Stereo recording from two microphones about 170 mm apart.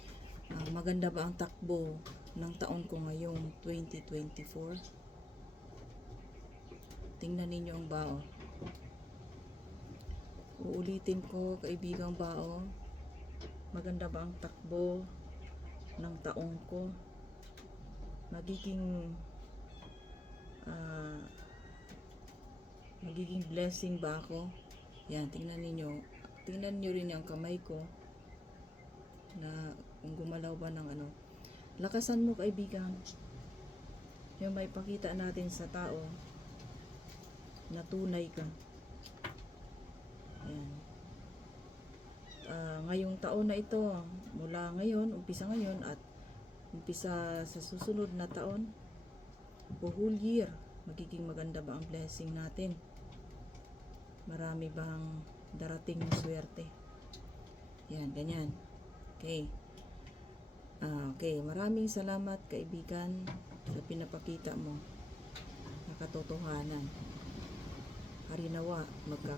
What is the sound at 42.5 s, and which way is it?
Speech, 35° right (ahead or behind).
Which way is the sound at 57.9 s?
35° right (ahead or behind).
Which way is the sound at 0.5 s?
35° right (ahead or behind).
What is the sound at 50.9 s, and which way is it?
A woman's voice, 35° right (ahead or behind).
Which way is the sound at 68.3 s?
30° right (ahead or behind).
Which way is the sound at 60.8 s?
35° right (ahead or behind).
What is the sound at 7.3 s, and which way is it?
Speech, 35° right (ahead or behind).